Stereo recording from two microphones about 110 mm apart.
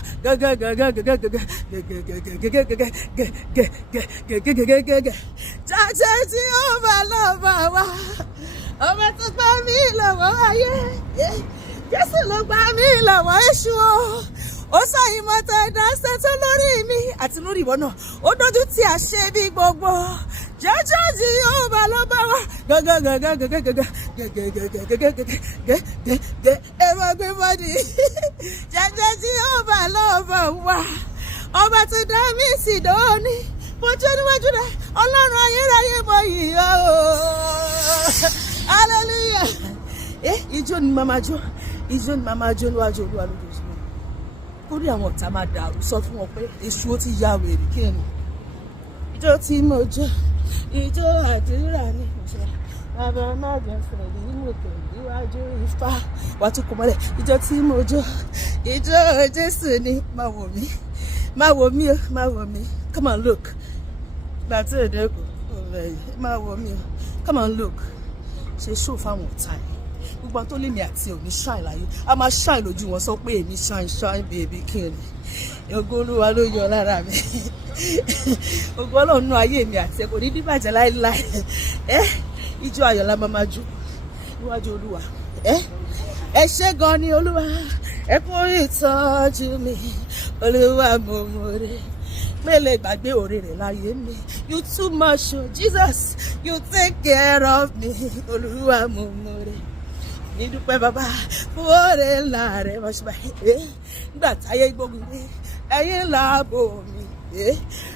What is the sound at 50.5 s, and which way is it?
Speech, 50° right (ahead or behind).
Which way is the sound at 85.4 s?
40° right (ahead or behind).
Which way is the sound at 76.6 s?
40° right (ahead or behind).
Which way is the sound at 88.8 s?
45° right (ahead or behind).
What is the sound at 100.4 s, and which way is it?
A man's voice, 30° right (ahead or behind).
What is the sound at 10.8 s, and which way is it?
Speech, 30° right (ahead or behind).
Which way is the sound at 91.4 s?
50° right (ahead or behind).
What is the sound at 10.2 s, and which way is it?
Speech, 40° right (ahead or behind).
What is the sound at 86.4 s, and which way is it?
Speech, 30° right (ahead or behind).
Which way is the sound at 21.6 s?
25° right (ahead or behind).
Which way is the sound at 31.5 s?
30° right (ahead or behind).